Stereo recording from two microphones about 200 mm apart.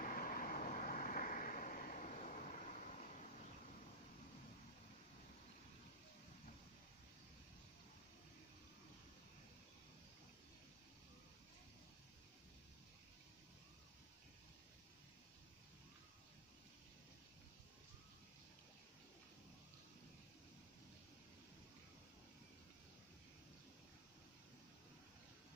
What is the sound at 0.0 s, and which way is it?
Vehicle, 45° left (ahead or behind).